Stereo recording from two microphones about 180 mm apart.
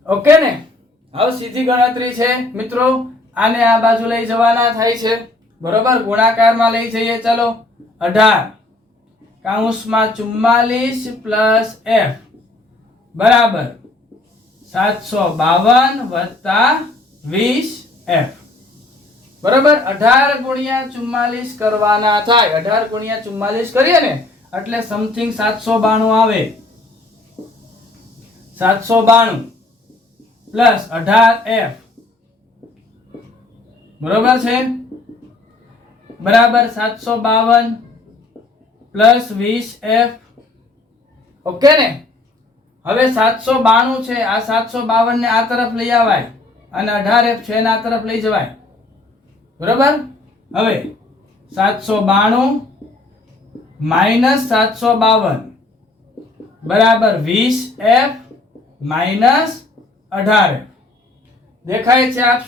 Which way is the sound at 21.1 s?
5° right (ahead or behind).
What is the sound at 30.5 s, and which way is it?
Speech, 5° right (ahead or behind).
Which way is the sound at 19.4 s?
20° right (ahead or behind).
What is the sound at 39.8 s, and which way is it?
Speech, centre (ahead or behind).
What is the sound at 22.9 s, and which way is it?
Speech, 15° right (ahead or behind).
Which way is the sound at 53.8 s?
Centre (ahead or behind).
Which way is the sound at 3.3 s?
10° right (ahead or behind).